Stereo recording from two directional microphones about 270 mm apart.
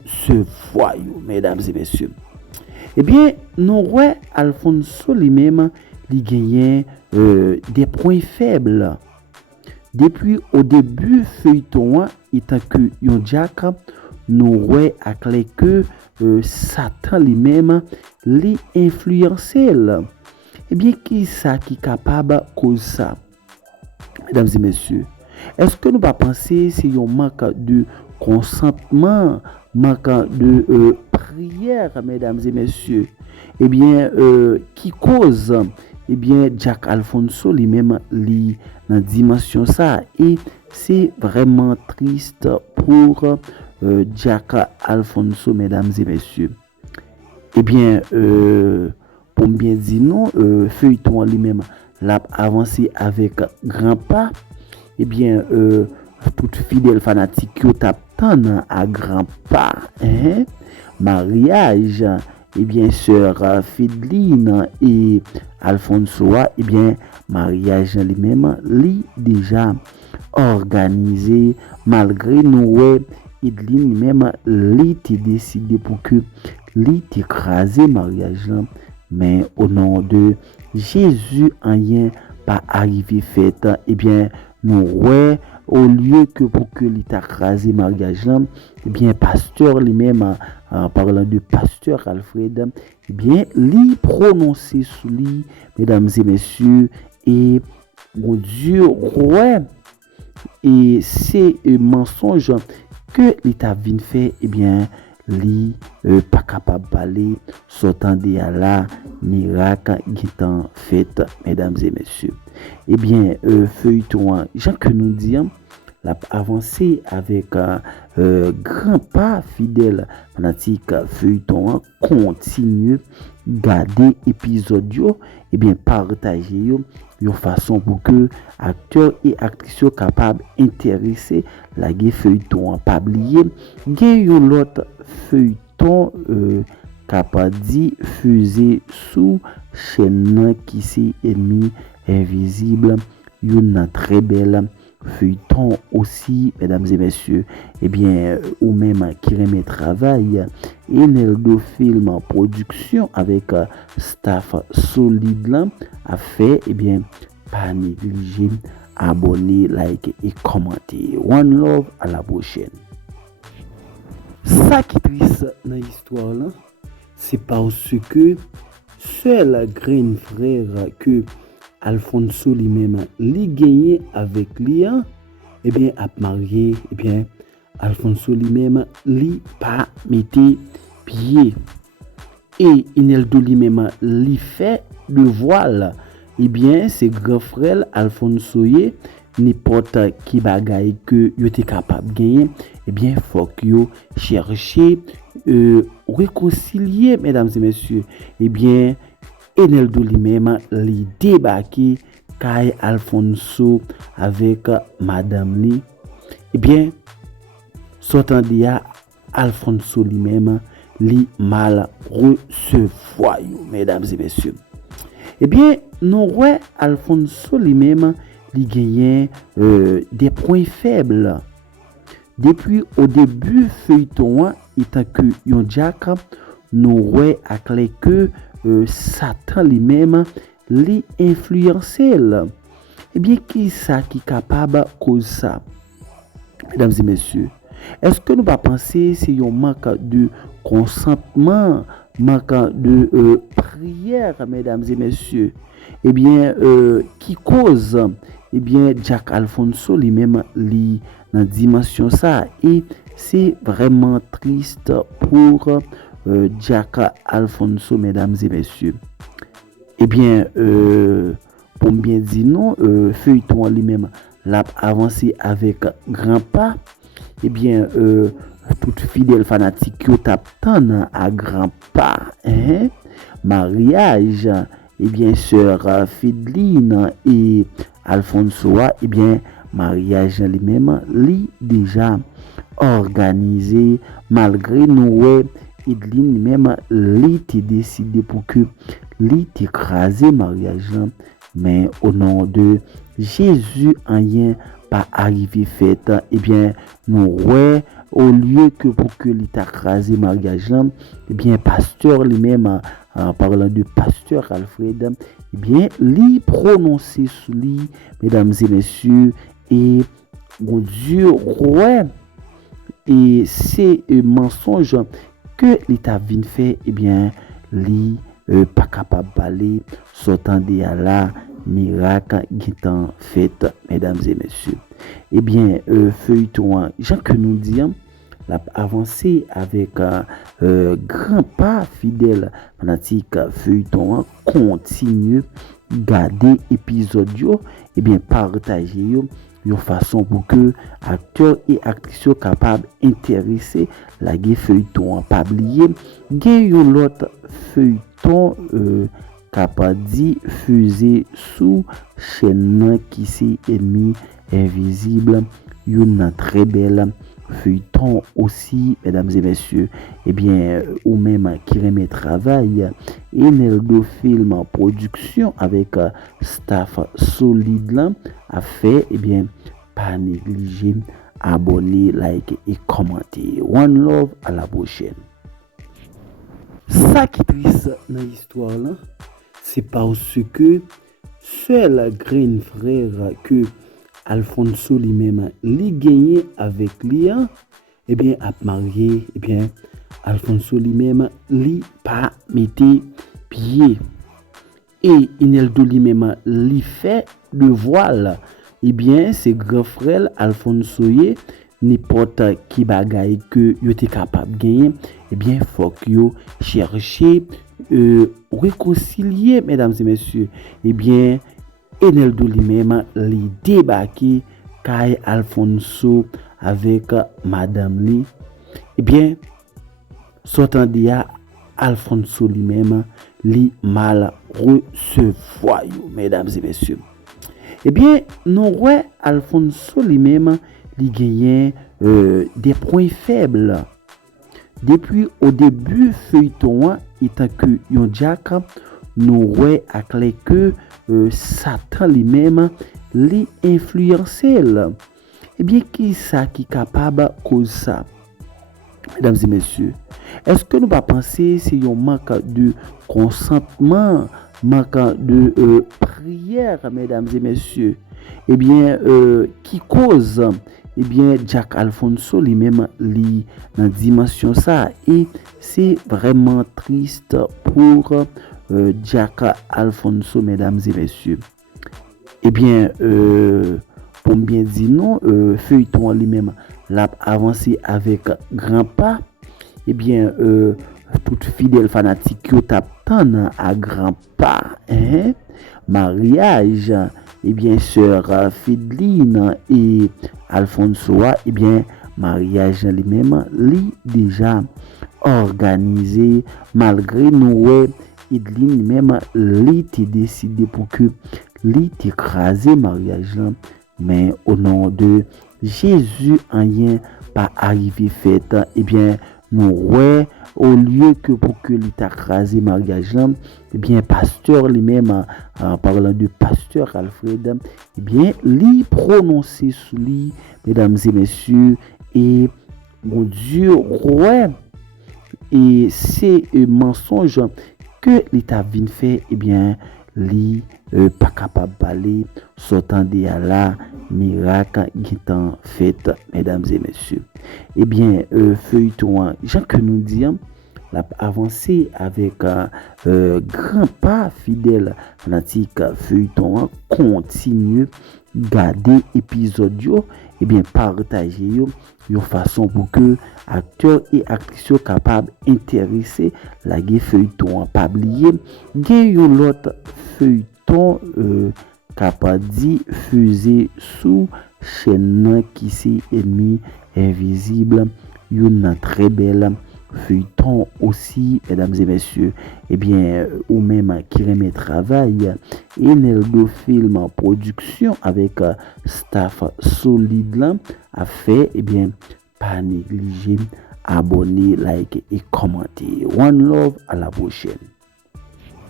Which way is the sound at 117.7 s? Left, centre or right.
Right.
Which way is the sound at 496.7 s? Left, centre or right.
Right.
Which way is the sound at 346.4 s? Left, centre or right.
Right.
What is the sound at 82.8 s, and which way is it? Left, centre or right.
Speech, right.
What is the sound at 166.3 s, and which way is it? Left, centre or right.
Speech, right.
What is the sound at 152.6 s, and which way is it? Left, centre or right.
Speech, right.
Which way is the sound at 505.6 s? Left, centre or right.
Right.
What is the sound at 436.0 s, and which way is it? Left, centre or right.
Speech, right.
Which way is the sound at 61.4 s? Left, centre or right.
Right.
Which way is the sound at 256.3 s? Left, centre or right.
Right.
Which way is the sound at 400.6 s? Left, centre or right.
Right.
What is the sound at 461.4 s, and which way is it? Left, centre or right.
Speech, right.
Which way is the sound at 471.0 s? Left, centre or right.
Right.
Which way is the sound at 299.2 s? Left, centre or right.
Right.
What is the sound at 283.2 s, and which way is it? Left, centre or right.
Speech, right.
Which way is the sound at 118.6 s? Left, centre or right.
Right.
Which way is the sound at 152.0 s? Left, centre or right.
Right.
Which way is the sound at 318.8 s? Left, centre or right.
Right.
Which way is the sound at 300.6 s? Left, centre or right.
Right.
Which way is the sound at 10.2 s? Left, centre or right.
Right.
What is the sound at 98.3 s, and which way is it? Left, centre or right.
Speech, right.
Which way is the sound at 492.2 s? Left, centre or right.
Right.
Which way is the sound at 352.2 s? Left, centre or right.
Right.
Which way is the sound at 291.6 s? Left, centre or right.
Right.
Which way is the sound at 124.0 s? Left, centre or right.
Right.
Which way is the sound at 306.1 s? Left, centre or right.
Right.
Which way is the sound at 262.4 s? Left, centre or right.
Right.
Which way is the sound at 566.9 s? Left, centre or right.
Right.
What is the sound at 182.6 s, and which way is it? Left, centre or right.
Speech, right.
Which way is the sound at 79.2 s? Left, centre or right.
Right.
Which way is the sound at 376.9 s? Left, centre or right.
Right.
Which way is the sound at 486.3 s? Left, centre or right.
Right.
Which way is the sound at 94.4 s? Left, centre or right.
Right.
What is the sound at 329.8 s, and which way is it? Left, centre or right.
Speech, right.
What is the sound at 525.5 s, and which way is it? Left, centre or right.
Speech, right.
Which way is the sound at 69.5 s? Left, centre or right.
Right.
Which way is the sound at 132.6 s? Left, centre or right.
Right.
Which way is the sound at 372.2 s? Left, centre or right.
Right.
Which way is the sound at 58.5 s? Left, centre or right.
Right.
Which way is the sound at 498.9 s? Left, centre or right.
Right.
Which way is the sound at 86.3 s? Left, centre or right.
Right.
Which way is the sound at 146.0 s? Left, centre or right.
Right.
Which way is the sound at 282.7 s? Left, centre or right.
Right.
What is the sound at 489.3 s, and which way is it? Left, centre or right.
Speech, right.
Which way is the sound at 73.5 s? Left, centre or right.
Right.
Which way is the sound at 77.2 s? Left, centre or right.
Right.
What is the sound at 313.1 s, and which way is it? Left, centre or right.
Speech, right.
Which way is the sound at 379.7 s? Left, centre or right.
Right.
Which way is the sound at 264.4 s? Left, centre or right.
Right.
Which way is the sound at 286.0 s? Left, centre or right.
Right.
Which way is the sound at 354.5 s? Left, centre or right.
Right.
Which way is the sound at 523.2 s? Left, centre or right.
Right.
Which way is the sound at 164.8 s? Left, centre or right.
Right.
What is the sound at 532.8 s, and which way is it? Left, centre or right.
Speech, right.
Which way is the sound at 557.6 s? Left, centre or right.
Right.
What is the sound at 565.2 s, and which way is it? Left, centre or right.
Speech, right.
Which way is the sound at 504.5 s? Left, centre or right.
Right.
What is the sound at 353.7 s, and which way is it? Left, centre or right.
Speech, centre.